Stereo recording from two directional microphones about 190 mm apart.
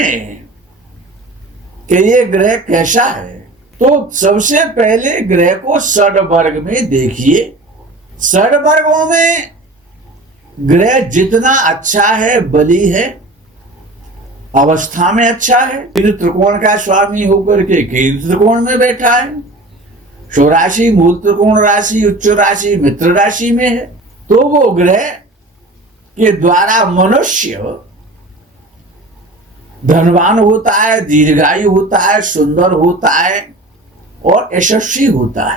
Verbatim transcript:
कि ये ग्रह कैसा है, तो सबसे पहले ग्रह को षड वर्ग में देखिए। षड वर्गों में ग्रह जितना अच्छा है, बली है, अवस्था में अच्छा है, त्रिकोण का स्वामी होकर के केंद्र त्रिकोण में बैठा है, स्वराशि मूल त्रिकोण राशि उच्च राशि मित्र राशि में है, तो वो ग्रह के द्वारा मनुष्य धनवान होता है, दीर्घायु होता है, सुंदर होता है और यशस्वी होता है।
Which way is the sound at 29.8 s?
45° right (ahead or behind).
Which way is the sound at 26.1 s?
45° right (ahead or behind).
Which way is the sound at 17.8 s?
40° right (ahead or behind).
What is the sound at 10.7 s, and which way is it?
Speech, 40° right (ahead or behind).